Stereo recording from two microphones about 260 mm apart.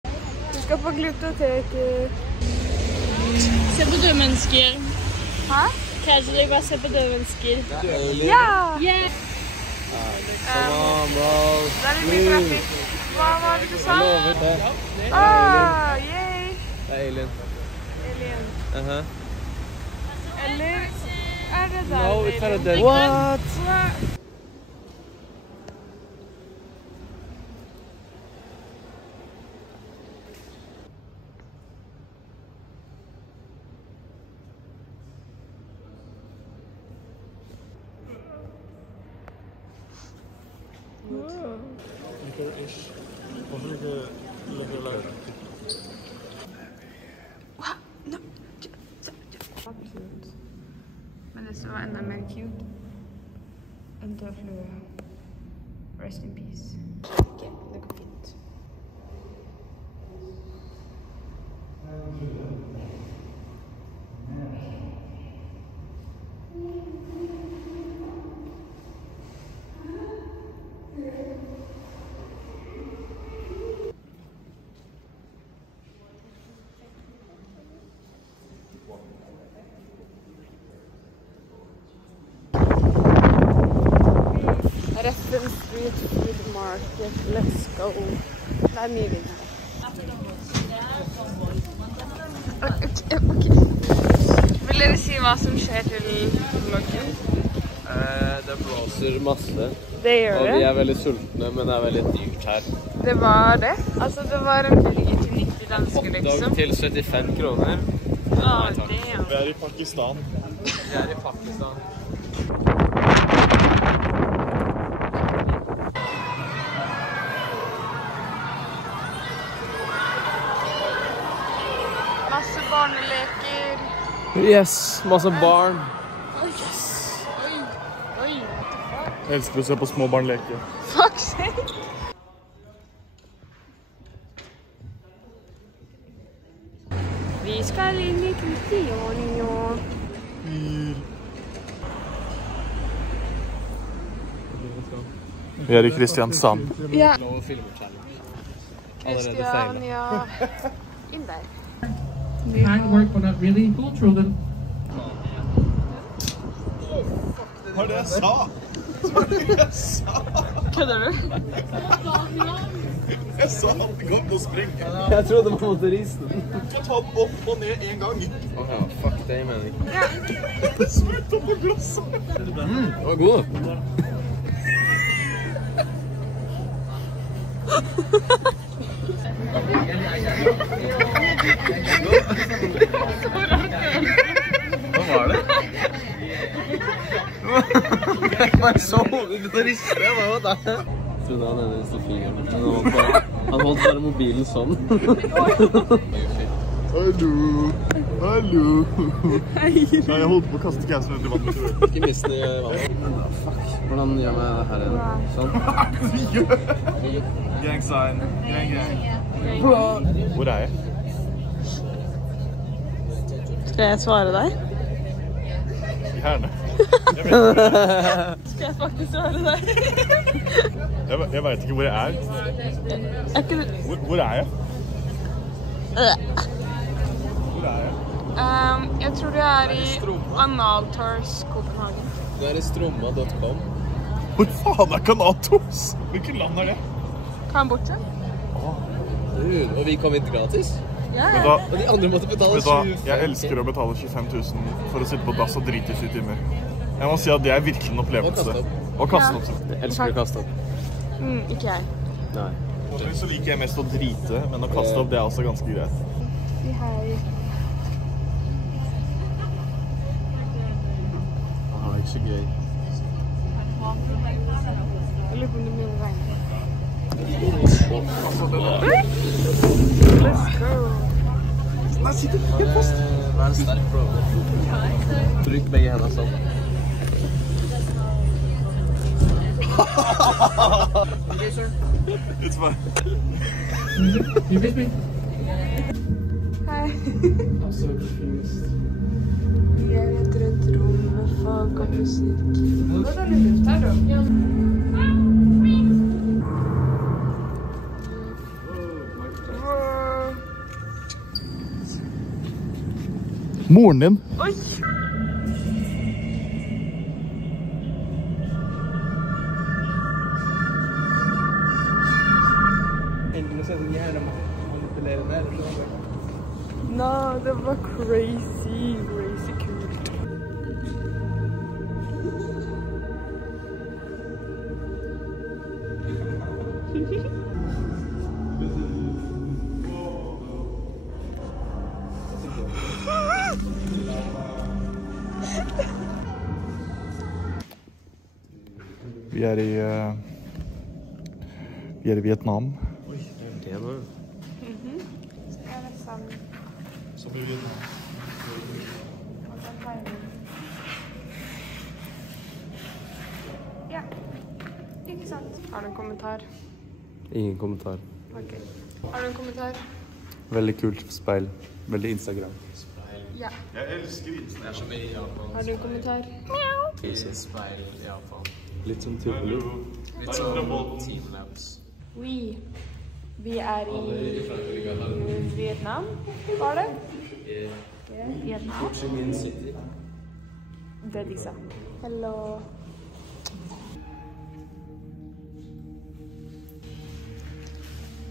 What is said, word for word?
Du skal på gluteoteket. Se på døde mennesker. Hæ? Kanskje dere bare se på døde mennesker. Ja! Yeah. Come on, bro. Det er litt mye trafikk. Hva var det du sa? Jeg lover det. Ah, yay! Det er alien. Alien. Uh-huh. Eller er det der? No, it's not a dead. What? What? Men det var enda mer cute enn død flue. Rest in peace. Ok, det går fint. Resten Street Food Market, let's go. Det er mye videre. Ok, ok. Vil dere si hva som skjer til vloggen? Eh, det blåser masse. Det gjør det. Og vi er veldig sultne, men det er veldig dyrt her. Det var det. Altså, det var en burger til nitti dansker, liksom. Hotdog til syttifem kroner. Ah, det er. Vi er i Pakistan. Vi er i Pakistan. Masse barneleker. Yes, masse barn. Oh, yes. Oi, oi. Jeg elsker å se på små barn leke. Fuck sake. Vi skal inn i kulturen. Vi er i Kristiansand. Ja. Kristian, ja. Inn der. Handwork, but not really. Cool, children. Hva er det jeg sa? Hva er det jeg sa? Kødder du? Jeg sa at det kom til å springe. Jeg trodde man måtte rise den. Du kan ta den opp og ned en gang. Åh ja, fuck det, mener jeg. Ja. Det smurt opp på glasset. Mm, det var god. Hva var det? Jeg bare så hodet til å riste, hva var det? Jeg trodde han eneste fingeren, men han holdt bare, han holdt bare mobilen sånn. Hallo, hallo. Nei, jeg holdt på å kaste cancelen ut i vannet. Ikke miste i vannet. Fuck, hvordan gjør jeg det her igjen? Sånn. Hva er det du gjør? Gang sign, gang gang. Hvor er jeg? Skal jeg svare deg? Gjerne. Jeg vet ikke. Skal jeg faktisk svare deg? jeg, jeg vet ikke hvor jeg er. er ikke du... hvor, hvor er jeg? Hvor er jeg? Um, jeg tror du er i Analtours Copenhagen. Det er i stroma punktum com. Hvor faen er Analtours? Hvilket land er det? Kambodsja. Oh. Uh, og vi kom inn gratis? Ja. Da, og de andre måtte betale tjuefem. Jeg elsker å betale tjuefem tusen for å sitte på dass og drite i syv timer. Jeg må si at det er virkelig en opplevelse. Og kaste opp. Ja. Jeg elsker å kaste opp. Mm, ikke jeg. Nei. Så liker jeg mest å drite, men å kaste opp det er også ganske greit. Hei. Ah, ikke så gøy. Jeg lurer på om det blir regn. Let's go. Nei, sitter helt fast. Vær sterk, bro. Bruk begge hendene sånn. Okay, sir. It's fine. You miss me? Hi. I'm so confused. Vi er et rundt rom med fag og musikk. Hva er det litt her, da? Moren din. Oi! No, det var crazy, crazy kult. Vi er i, uh, vi er i Vietnam. Oi, det er det. Mhm. Så er det sammen. Som i Vietnam. Og den tegner. Ja, ikke sant. Har du en kommentar? Ingen kommentar. Ok. Har du en kommentar? Veldig kult speil. Veldig Instagram. Speil. Ja. Jeg elsker Instagram. Jeg er som i Japan. Har du en kommentar? Miau. Speil i Japan. Litt som Tivoli. Litt som Teamlabs. Oui. Vi er i Vietnam, var det? Ja. Vietnam. Ho Chi Minh City. Det de sa. Hello.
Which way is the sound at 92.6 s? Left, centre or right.
Centre.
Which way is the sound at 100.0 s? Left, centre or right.
Centre.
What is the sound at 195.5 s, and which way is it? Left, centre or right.
Speech, centre.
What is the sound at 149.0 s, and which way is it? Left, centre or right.
Speech, left.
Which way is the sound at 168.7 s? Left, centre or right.
Left.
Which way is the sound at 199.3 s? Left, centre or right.
Left.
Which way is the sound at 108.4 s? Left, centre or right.
Left.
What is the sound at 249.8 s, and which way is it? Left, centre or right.
Speech, centre.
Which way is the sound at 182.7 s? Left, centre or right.
Centre.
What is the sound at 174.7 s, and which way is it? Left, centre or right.
Cat, left.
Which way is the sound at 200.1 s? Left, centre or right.
Centre.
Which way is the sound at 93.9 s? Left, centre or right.
Centre.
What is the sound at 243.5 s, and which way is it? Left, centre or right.
Speech, centre.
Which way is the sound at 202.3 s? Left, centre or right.
Left.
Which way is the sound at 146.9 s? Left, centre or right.
Left.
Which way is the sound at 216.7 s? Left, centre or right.
Centre.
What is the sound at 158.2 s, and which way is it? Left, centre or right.
Speech, right.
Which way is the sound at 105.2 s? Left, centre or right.
Left.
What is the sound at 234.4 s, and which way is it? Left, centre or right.
Speech, centre.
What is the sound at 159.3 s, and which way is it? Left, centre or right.
Speech, left.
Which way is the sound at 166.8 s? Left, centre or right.
Left.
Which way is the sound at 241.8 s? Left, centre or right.
Right.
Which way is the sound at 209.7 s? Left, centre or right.
Centre.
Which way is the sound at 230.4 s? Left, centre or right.
Centre.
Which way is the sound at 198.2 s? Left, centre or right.
Left.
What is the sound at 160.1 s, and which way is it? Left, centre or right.
Snicker, left.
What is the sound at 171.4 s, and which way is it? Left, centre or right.
Speech, left.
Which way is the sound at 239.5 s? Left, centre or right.
Right.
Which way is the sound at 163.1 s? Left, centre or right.
Left.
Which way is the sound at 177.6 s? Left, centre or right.
Centre.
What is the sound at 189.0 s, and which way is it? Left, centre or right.
Speech, centre.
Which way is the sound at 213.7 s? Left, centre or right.
Left.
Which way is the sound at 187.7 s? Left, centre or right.
Centre.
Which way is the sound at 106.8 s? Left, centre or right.
Left.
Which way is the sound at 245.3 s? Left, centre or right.
Centre.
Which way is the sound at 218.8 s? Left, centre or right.
Centre.